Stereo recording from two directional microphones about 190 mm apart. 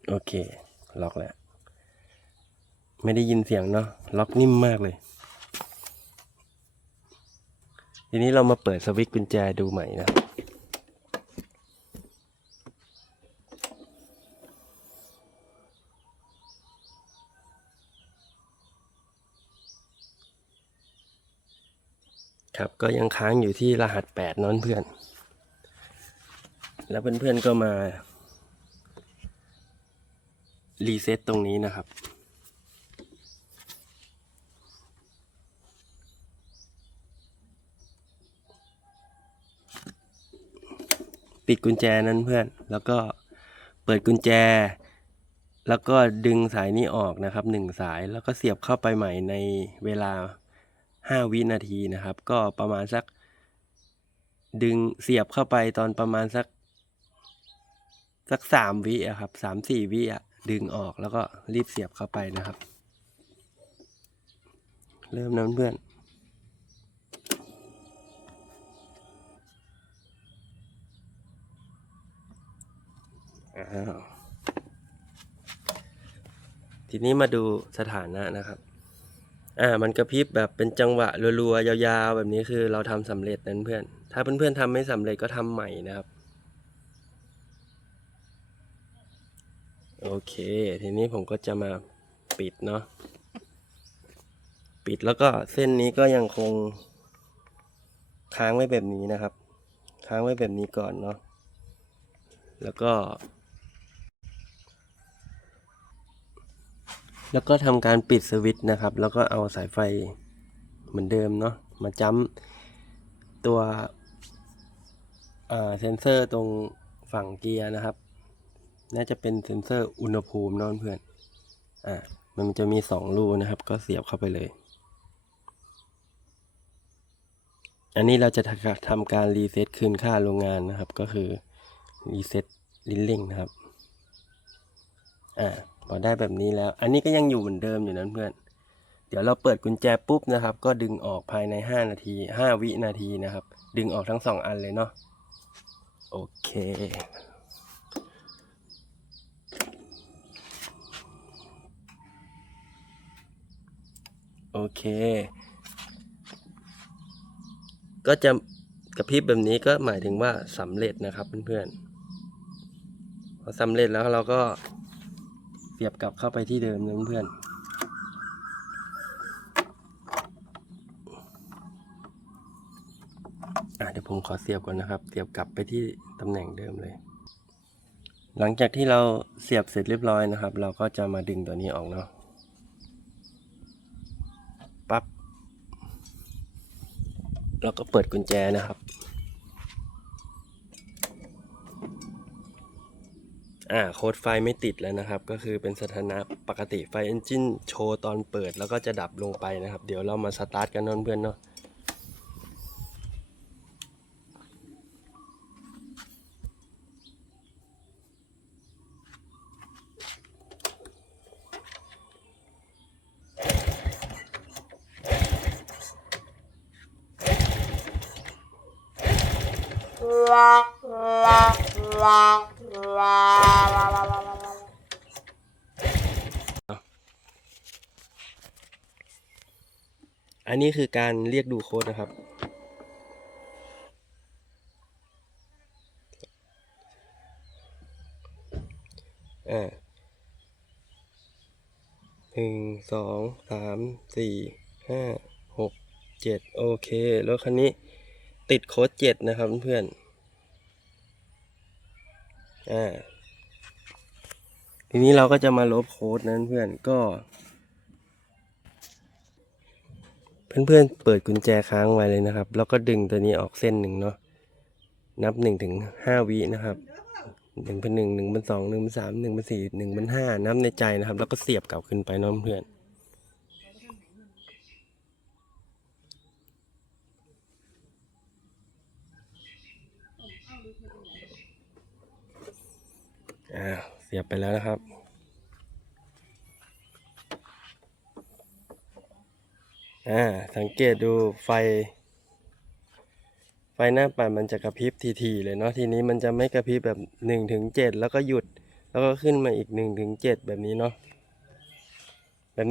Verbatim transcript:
โอเคล็อกแล้วไม่ได้ยินเสียงเนาะล็อกนิ่มมากเลยทีนี้เรามาเปิดสวิตช์กุญแจดูใหม่นะครับก็ยังค้างอยู่ที่รหัสแปดนั่นเพื่อนแล้วเพื่อนๆก็มารีเซ็ตตรงนี้นะครับปิดกุญแจนั้นเพื่อนแล้วก็เปิดกุญแจแล้วก็ดึงสายนี้ออกนะครับหนึ่งสายแล้วก็เสียบเข้าไปใหม่ในเวลาห้าวินาทีนะครับก็ประมาณสักดึงเสียบเข้าไปตอนประมาณสักสักสามวิอะครับสามสี่วิอะดึงออกแล้วก็รีบเสียบเข้าไปนะครับเริ่มนะเพื่อนอ้าวทีนี้มาดูสถานะนะครับอ่ามันกระพริบแบบเป็นจังหวะรัวๆยาวๆแบบนี้คือเราทำสำเร็จนั้นเพื่อนถ้าเพื่อนๆทำไม่สำเร็จก็ทำใหม่นะครับโอเคทีนี้ผมก็จะมาปิดเนาะปิดแล้วก็เส้นนี้ก็ยังคงค้างไว้แบบนี้นะครับค้างไว้แบบนี้ก่อนเนาะแล้วก็แล้วก็ทำการปิดสวิตช์นะครับแล้วก็เอาสายไฟเหมือนเดิมเนาะมาจ้ำตัวเซนเซอร์ตรงฝั่งเกียร์นะครับน่าจะเป็นเซ็นเซอร์อุณหภูมิน้องเพื่อนอ่ามันจะมีสองรูนะครับก็เสียบเข้าไปเลยอันนี้เราจะทำการรีเซ็ตคืนค่าโรงงานนะครับก็คือรีเซ็ตลิ้นเร่งนะครับอ่าพอได้แบบนี้แล้วอันนี้ก็ยังอยู่เหมือนเดิมอยู่นั้นเพื่อนเดี๋ยวเราเปิดกุญแจปุ๊บนะครับก็ดึงออกภายในห้านาทีห้าวินาทีนะครับดึงออกทั้งสองอันเลยเนาะโอเค โอเคก็จะกระพริบแบบนี้ก็หมายถึงว่าสำเร็จนะครับเพื่อนๆพอสำเร็จแล้วเราก็เสียบกลับเข้าไปที่เดิมนะเพื่อนอ่ะเดี๋ยวผมขอเสียบก่อนนะครับเสียบกลับไปที่ตำแหน่งเดิมเลยหลังจากที่เราเสียบเสร็จเรียบร้อยนะครับเราก็จะมาดึงตัวนี้ออกเนาะปั๊บเราก็เปิดกุญแจนะครับอ่าโค้ดไฟไม่ติดแล้วนะครับก็คือเป็นสถานะปกติไฟเอนจินโชว์ตอนเปิดแล้วก็จะดับลงไปนะครับเดี๋ยวเรามาสตาร์ทกันเพื่อนๆเนาะอันนี้คือการเรียกดูโค้ดนะครับอ่าหนึ่งสองสามสี่ห้าหกเจ็ดโอเคแล้วคันนี้ติดโค้ดเจ็ดนะครับเพื่อนอ่าทีนี้เราก็จะมาลบโค้ดนั้นเพื่อนก็เพื่อนๆเปิดกุญแจค้างไว้เลยนะครับแล้วก็ดึงตัวนี้ออกเส้นหนึ่งเนาะนับหนึ่งถึงห้าวินะครับหนึ่งเป็นหนึ่งหนึ่งเป็นสองหนึ่งเป็นสามหนึ่งเป็นสี่หนึ่งเป็นห้านับในใจนะครับแล้วก็เสียบกลับขึ้นไปเนาะเพื่อนอ่าเสียบไปแล้วนะครับอ่าสังเกตดูไฟไฟหน้าปัดมันจะกระพริบทีๆเลยเนาะทีนี้มันจะไม่กระพริบแบบหนึ่งถึงเจ็ดแล้วก็หยุดแล้วก็ขึ้นมาอีกหนึ่งถึงเจ็ดแบบนี้เนาะ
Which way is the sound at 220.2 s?
Centre (ahead or behind).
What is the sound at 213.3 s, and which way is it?
Sewing machine, 55° left (ahead or behind).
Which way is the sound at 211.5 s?
60° left (ahead or behind).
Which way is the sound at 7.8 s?
5° right (ahead or behind).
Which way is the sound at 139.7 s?
10° left (ahead or behind).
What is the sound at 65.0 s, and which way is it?
Speech, 15° left (ahead or behind).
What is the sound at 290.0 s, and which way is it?
Speech, centre (ahead or behind).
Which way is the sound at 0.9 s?
20° right (ahead or behind).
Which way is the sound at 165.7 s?
25° right (ahead or behind).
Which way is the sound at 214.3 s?
55° left (ahead or behind).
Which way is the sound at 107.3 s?
30° left (ahead or behind).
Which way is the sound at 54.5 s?
Centre (ahead or behind).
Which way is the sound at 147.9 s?
Centre (ahead or behind).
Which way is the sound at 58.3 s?
Centre (ahead or behind).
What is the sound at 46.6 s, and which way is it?
Speech, 5° right (ahead or behind).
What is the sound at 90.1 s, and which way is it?
Speech, centre (ahead or behind).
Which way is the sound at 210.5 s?
45° left (ahead or behind).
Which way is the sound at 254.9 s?
5° left (ahead or behind).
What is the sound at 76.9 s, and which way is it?
Speech, centre (ahead or behind).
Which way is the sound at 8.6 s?
5° left (ahead or behind).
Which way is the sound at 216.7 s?
60° left (ahead or behind).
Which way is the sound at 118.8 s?
35° left (ahead or behind).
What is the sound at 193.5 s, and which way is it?
Speech, centre (ahead or behind).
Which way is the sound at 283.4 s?
Centre (ahead or behind).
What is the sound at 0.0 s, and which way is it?
Speech, 5° right (ahead or behind).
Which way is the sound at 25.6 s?
15° right (ahead or behind).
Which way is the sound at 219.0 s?
50° left (ahead or behind).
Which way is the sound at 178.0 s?
10° right (ahead or behind).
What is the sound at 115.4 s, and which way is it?
Speech, 20° left (ahead or behind).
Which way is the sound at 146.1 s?
5° left (ahead or behind).